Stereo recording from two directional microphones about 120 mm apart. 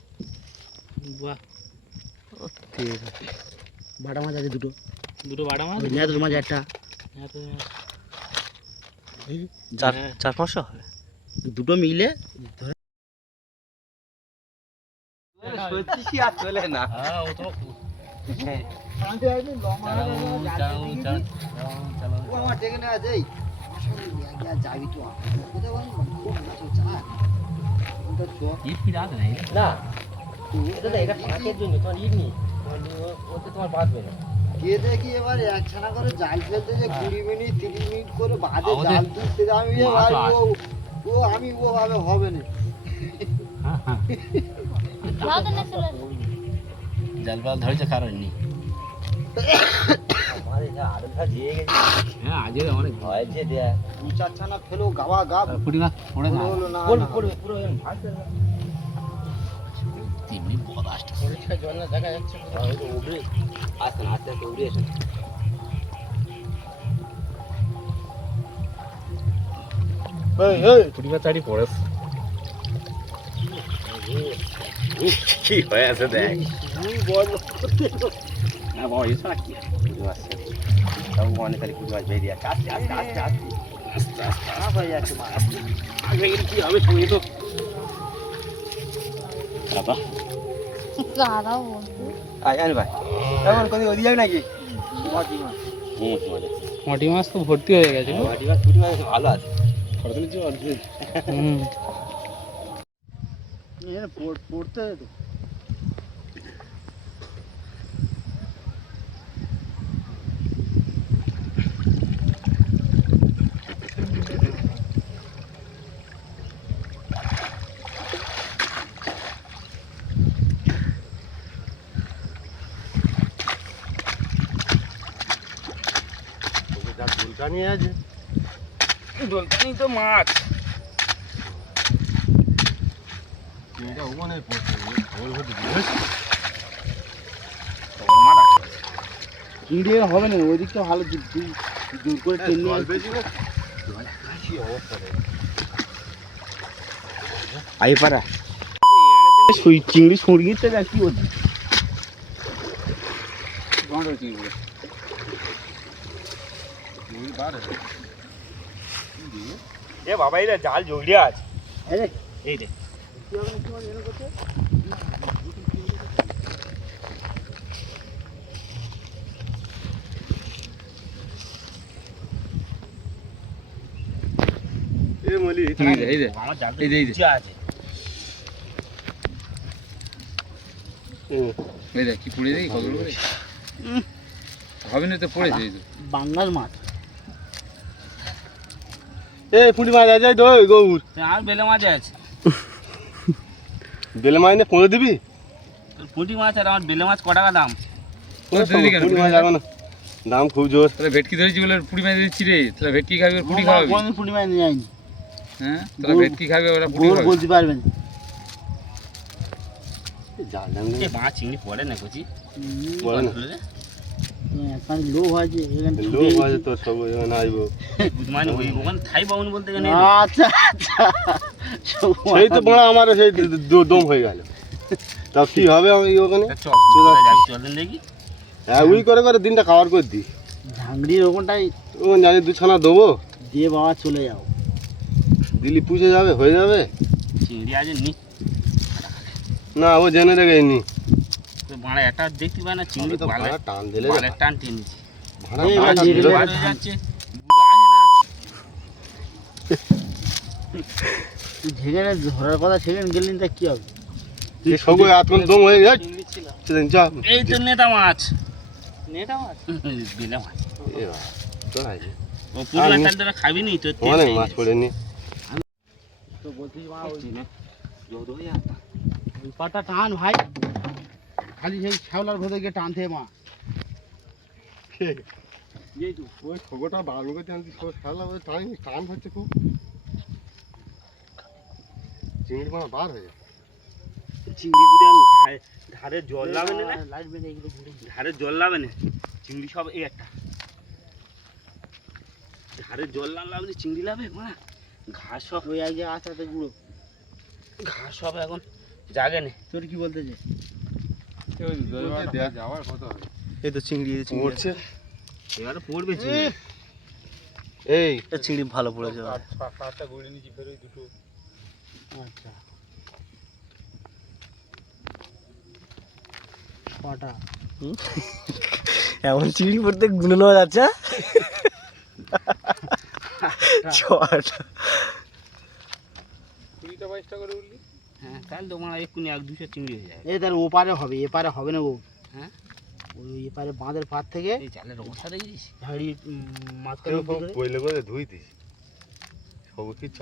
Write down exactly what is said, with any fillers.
বাহ, ঠিক আছে। বাটা মাছ আছে দুটো, দুটো বাটা মাছ, নেয়াতুর মাছ একটা, চার চার পাঁচশো হবে, দুটো মিলে চলে না। দেখি এবার একছানা করে জাল ফেলতে যে কুড়ি মিনিট তিরিশ মিনিট করে বাদে জাল তুলতে আমি ও আমি ওভাবে হবে না। জাল বাল ধরেছে কারণ নেই, অনেক ভয় যে দেয়া দু চার ছানা ফেলো গাওয়া গা পুরি না পড়ে না পড়বে পুরো তিনই বড় আসছে পরীক্ষা জল না দেখা যাচ্ছে ওবরে আসেন আস্তে আস্তে উড়ে আসেন। এই এই পুরি না চাড়ি পড়েছে কি হয়ে আছে দেখ বড় না বড় ইস না কি পুরি আসছে তাও মনে করে পুরি মাছ বেরিয়ে আস্তে আস্তে আস্তে আস্তে আস্তে আস্তে আ ভাই আছে মাছ আগে কি হবে শুনি তো বাবা দাদা বলতে আয় আয় ভাই কেমন কোন ওদি যাবে নাকি মাটি মাছ হুম মাটি মাছ তো ভর্তি হয়ে গেছে মাটি মাছ পুরি মাছ ভালো আছে ফটো দিচ্ছি অর্ধেক হুম ये पोर्ट पोर्टते है तो नहीं आज नहीं तो माछ এটা ওখানে পড়ছে খবর হতে দিস খবর মারা ইন্ডিয়া হবে না ওই দিকটা ভালো তুই দূর করে টেনে আসবে জি না কি অবস্থা রে আই পারা এড়ে সুই চিংড়ি সরিয়েতে না কি হচ্ছে গন্ড চিংড়ি চিংড়ি বার এ বাবা এরা জাল জড়িয়ে আছে এই এই রে কি পড়ে দেখি কত হবে না তো পড়েছে এই তো বাঙ্গাল মাছ এই পুঁটি মাছ আছে দই গৌর আর বেলে মাছ আছে বেলে মাছ না পনেরো দিবি তোর পুঁটি মাছ আর আমার বেলে মাছ ক টাকা দাম পুঁটি মাছ যাবে না দাম খুব জোর তাহলে ভেটকি ধরেছি বলে পুঁটি মাছ দিচ্ছি রে তাহলে ভেটকি খাবি পুঁটি খাওয়াবি কোন পুঁটি মাছ নিয়ে আইনি হ্যাঁ তাহলে ভেটকি খাবে ওরা পুঁটি খাবে বলতে পারবেন জাল ডাং এ মাছ চিংড়ি পড়ে না কচি পড়ে না এখন লো হয় যে এখানে লো হয় তো সব এখানে আইবো মানে ওই ওখানে থাই বাউন বলতে জানেন আচ্ছা আচ্ছা সেই তো বড় আমার সেই দম হয়ে গেল তাও কি হবে আমি ওখানে চল যাই চল দেন দেখি হ্যাঁ উই করে করে দিনটা কভার করে দি ঝাংড়ির ওখানটাই ওখানে জানি দুছানা দেবো দিয়ে বাবা চলে যাও দিলি পুষে যাবে হয়ে যাবে চিংড়ি আজ নি না ও জেনে রেখে নি বাড়া এটা দেখতে পায় না চিংড়ি বালা টান দিলে বালা টান টেনেছি ভাড়া দিলে যাচ্ছে তুই ঝেগেনে ধরার কথা সেখানে গেলেন তা কি হবে তুই সব আতন দম হয়ে গেল চা এই তো নেতা মাছ নেতা মাছ বেলা মাছ এ বাবা তো নাই ও পুরো টান্ডা খাবি নি তো অনেক মাছ পড়েনি তো বলছিস মা ওই দিনে জোর হয়ে আসা ওই পাটা টান ভাই খালি সেই ছাওলার ভেতরে গিয়ে টানতে মা এই তো ওই খগটা বারো করে টানছি সব ছাওলা ওই টান টান হচ্ছে খুব চিংড়ি মাছ বার হয়ে যায় চিংড়ি গুলো ধারে জল লাবে না লাগবে না এগুলো ধারে জল লাবে না চিংড়ি সব এই একটা ধারে জল না লাগলে চিংড়ি লাবে মা ঘাস সব ওই আগে আসাতে গুঁড়ো ঘাস সব এখন জাগে না তোর কি বলতে যে যাওয়ার কথা হবে এই তো চিংড়ি পড়ছে এবারে পড়বে চিংড়ি এই এটা চিংড়ি ভালো পড়েছে পাঁচটা গুড়ি নিচে ফের ওই দুটো আচ্ছা কটা এমন চিংড়ি পড়তে গুনে নেওয়া যাচ্ছে ছটা কুড়িটা বাইশটা করে উঠলি হ্যাঁ কাল তো মানে এক্ষুনি এক দুশো চিংড়ি হয়ে যায় এই তার ওপারে হবে এপারে হবে না গো হ্যাঁ ওই এপারে বাঁধের পার থেকে এই জালের অবস্থা দেখছিস ঝাড়ি মাছ করে পয়লে করে ধুই দিস সব কি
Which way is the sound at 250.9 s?
20° left (ahead or behind).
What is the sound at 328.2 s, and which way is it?
Speech, 25° left (ahead or behind).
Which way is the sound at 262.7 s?
65° left (ahead or behind).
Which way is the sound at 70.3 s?
60° left (ahead or behind).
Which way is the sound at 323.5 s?
30° left (ahead or behind).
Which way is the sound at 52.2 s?
20° right (ahead or behind).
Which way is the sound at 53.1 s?
40° left (ahead or behind).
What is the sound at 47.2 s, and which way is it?
A man's voice, 15° right (ahead or behind).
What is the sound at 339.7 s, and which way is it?
Speech, 80° left.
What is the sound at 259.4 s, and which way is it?
Speech, 35° right (ahead or behind).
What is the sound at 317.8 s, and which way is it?
Speech, 30° left (ahead or behind).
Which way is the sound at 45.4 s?
10° right (ahead or behind).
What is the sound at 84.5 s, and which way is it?
Speech, centre (ahead or behind).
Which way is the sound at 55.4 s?
25° right (ahead or behind).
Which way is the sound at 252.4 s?
85° left.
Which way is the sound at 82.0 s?
15° left (ahead or behind).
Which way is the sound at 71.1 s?
25° right (ahead or behind).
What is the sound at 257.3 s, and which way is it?
Speech, 40° right (ahead or behind).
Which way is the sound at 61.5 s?
65° left (ahead or behind).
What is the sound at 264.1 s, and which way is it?
Speech, 75° left (ahead or behind).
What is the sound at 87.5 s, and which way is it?
Music, 20° right (ahead or behind).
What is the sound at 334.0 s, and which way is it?
Speech, 30° left (ahead or behind).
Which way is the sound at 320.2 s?
30° left (ahead or behind).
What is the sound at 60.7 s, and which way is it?
Speech, 40° right (ahead or behind).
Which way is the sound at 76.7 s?
Centre (ahead or behind).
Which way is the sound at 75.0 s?
15° left (ahead or behind).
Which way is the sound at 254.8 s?
90° left.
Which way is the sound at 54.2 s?
70° left (ahead or behind).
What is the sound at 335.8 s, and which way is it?
Speech, 90° left.